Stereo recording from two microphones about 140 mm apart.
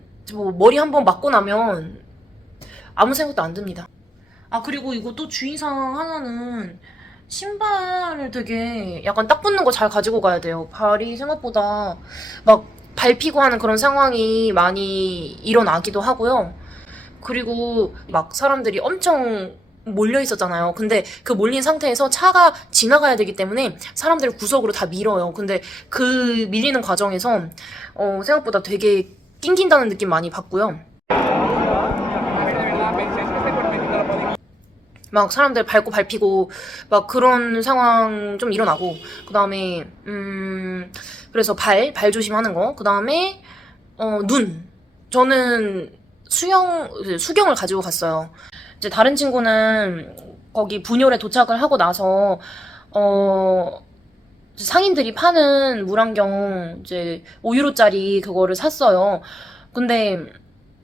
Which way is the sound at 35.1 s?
5° left (ahead or behind).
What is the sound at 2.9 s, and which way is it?
A woman's voice, 5° left (ahead or behind).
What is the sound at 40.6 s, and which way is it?
A woman's voice, 5° left (ahead or behind).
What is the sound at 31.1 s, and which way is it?
Chatter, 10° left (ahead or behind).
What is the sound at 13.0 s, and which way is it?
A woman's voice, 5° left (ahead or behind).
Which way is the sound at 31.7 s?
10° left (ahead or behind).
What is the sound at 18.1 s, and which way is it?
A woman's voice, centre (ahead or behind).